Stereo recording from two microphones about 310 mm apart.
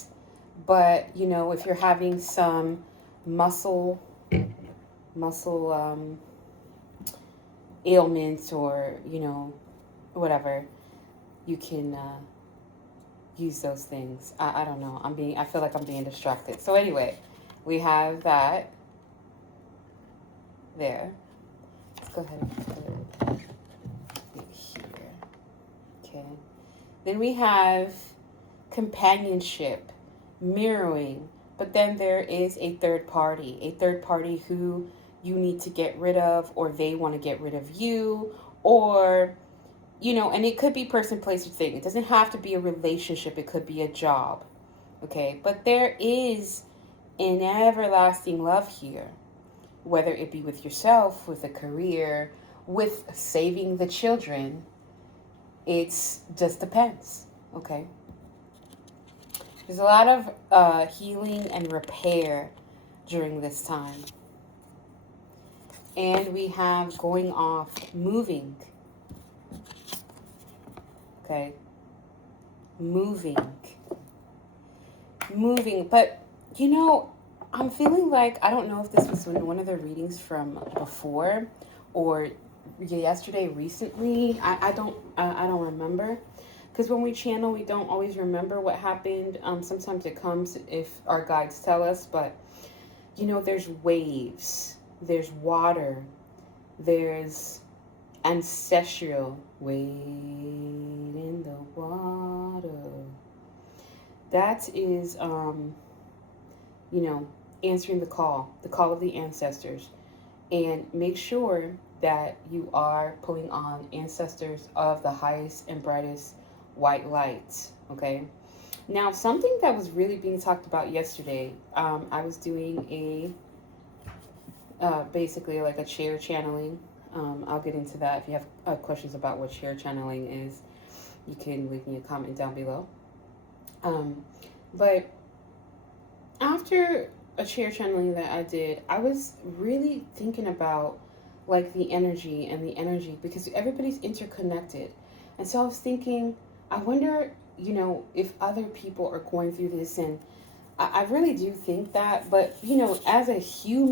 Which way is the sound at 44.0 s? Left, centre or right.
Centre.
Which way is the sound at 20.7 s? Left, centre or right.
Centre.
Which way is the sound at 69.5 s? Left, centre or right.
Centre.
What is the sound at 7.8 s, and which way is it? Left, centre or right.
A woman's voice, centre.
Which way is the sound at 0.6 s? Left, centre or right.
Centre.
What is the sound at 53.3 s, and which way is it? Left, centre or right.
A woman's voice, centre.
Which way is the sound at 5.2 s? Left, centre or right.
Centre.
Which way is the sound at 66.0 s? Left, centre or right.
Left.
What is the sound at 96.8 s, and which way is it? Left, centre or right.
A woman's voice, centre.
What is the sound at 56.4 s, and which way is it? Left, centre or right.
A woman's voice, centre.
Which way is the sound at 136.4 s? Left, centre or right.
Centre.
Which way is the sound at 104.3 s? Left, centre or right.
Left.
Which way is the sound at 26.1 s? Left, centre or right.
Centre.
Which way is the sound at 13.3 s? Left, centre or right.
Centre.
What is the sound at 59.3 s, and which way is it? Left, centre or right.
Speech, centre.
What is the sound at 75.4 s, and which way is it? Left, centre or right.
A woman's voice, centre.